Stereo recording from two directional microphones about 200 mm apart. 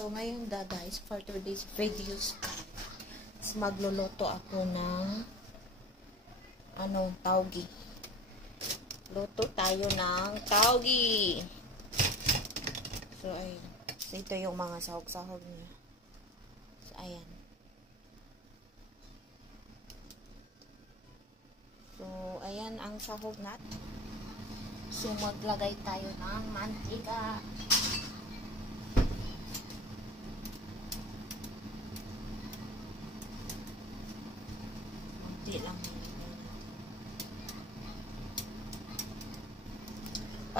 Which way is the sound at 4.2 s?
30° left (ahead or behind).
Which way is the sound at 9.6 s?
25° left (ahead or behind).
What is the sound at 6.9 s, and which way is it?
Speech, 50° left (ahead or behind).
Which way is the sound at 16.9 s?
Centre (ahead or behind).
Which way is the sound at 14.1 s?
15° right (ahead or behind).